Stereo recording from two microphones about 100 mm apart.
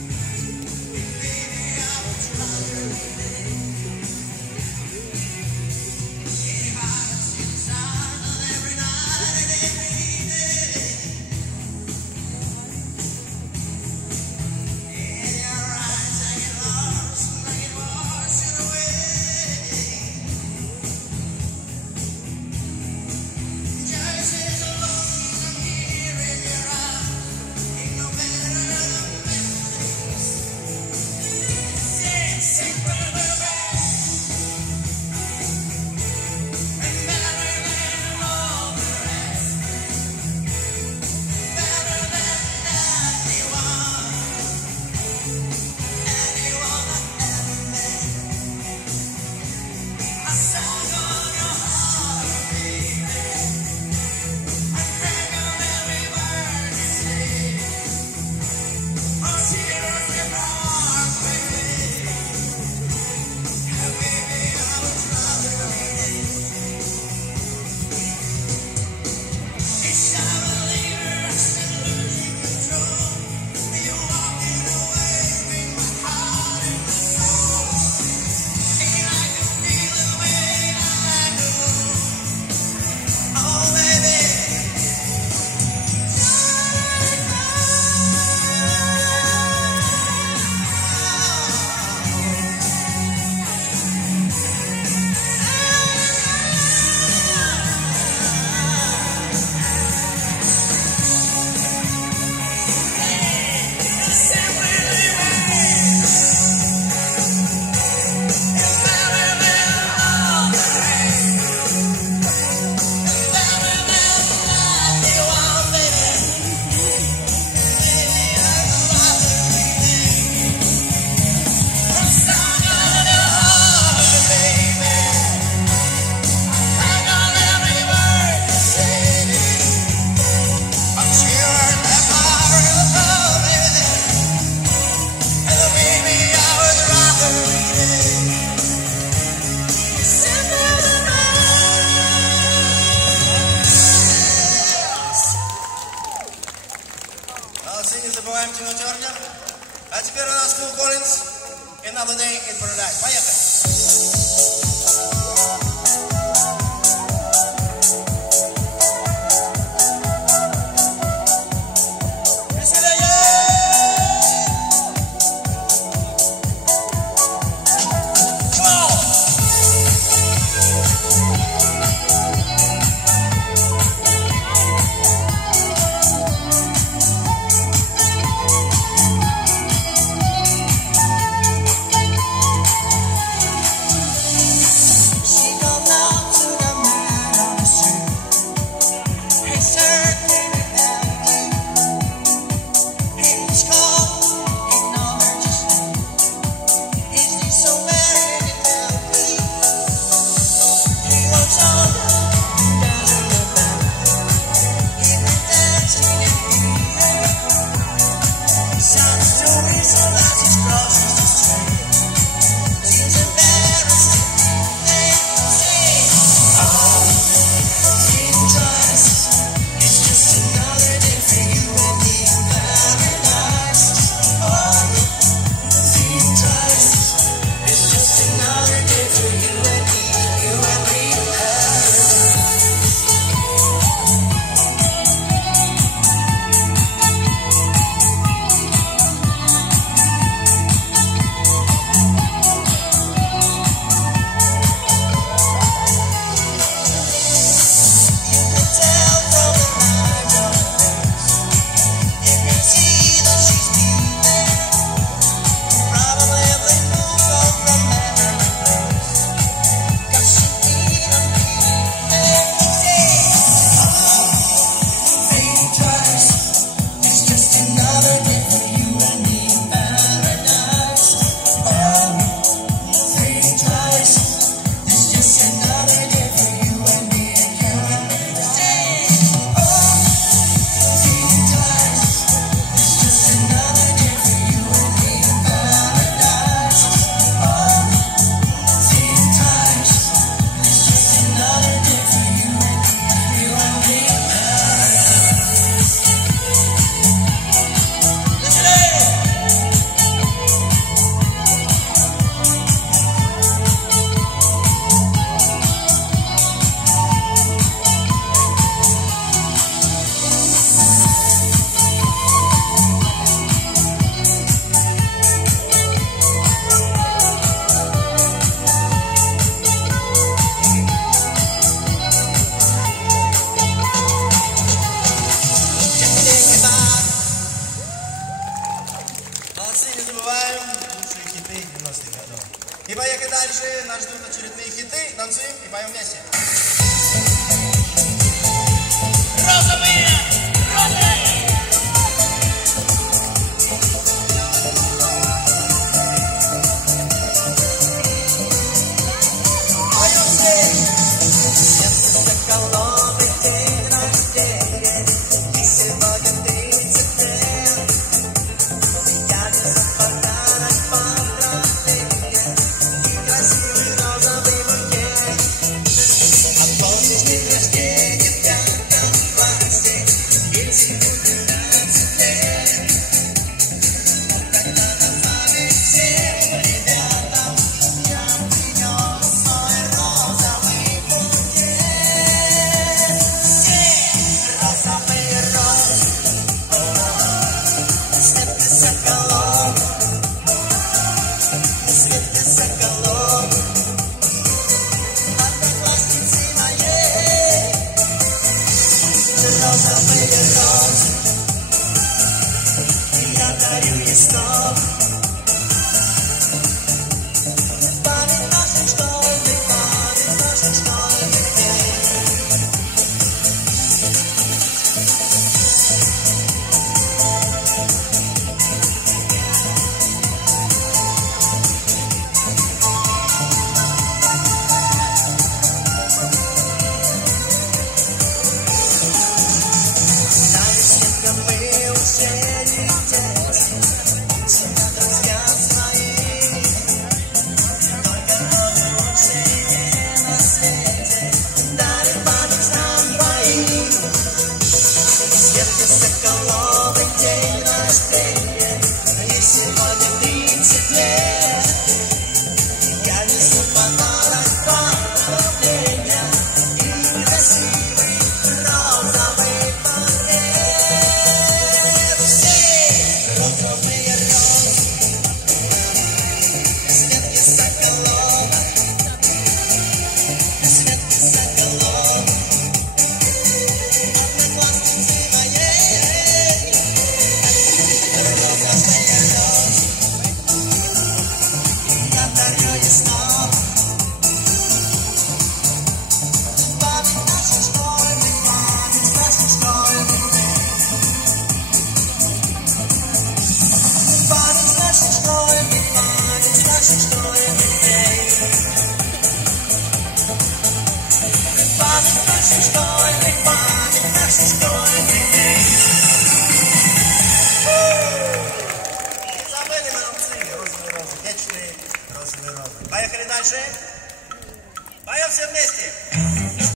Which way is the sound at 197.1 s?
5° left (ahead or behind).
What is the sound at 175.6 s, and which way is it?
Music, centre (ahead or behind).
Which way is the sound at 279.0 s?
55° left (ahead or behind).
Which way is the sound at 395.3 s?
25° right (ahead or behind).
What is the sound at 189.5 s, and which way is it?
Music, 15° left (ahead or behind).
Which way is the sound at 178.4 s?
Centre (ahead or behind).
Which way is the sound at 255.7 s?
Centre (ahead or behind).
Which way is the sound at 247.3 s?
Centre (ahead or behind).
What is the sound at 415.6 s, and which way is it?
Music, 25° right (ahead or behind).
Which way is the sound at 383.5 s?
25° right (ahead or behind).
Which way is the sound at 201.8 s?
5° left (ahead or behind).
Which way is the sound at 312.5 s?
55° left (ahead or behind).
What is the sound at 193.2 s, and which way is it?
Music, 5° left (ahead or behind).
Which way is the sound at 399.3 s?
25° right (ahead or behind).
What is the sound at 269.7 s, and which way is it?
Music, 75° left (ahead or behind).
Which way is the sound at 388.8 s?
25° right (ahead or behind).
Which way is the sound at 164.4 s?
5° left (ahead or behind).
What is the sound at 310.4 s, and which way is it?
Music, 55° left (ahead or behind).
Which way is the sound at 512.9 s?
25° right (ahead or behind).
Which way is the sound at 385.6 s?
20° right (ahead or behind).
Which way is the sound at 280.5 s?
55° left (ahead or behind).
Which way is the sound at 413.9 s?
20° right (ahead or behind).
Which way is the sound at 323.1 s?
10° left (ahead or behind).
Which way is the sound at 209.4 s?
25° right (ahead or behind).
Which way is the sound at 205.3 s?
Centre (ahead or behind).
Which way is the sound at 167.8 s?
Centre (ahead or behind).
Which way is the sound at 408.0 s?
20° right (ahead or behind).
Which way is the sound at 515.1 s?
20° right (ahead or behind).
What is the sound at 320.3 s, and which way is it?
Music, 5° left (ahead or behind).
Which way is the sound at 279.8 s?
Centre (ahead or behind).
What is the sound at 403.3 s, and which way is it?
Music, 25° right (ahead or behind).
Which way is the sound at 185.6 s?
15° left (ahead or behind).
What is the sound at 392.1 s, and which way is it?
Music, 25° right (ahead or behind).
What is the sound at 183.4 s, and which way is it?
Music, 15° left (ahead or behind).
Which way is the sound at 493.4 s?
20° right (ahead or behind).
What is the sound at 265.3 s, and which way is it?
Music, 20° left (ahead or behind).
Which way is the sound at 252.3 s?
Centre (ahead or behind).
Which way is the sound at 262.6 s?
30° left (ahead or behind).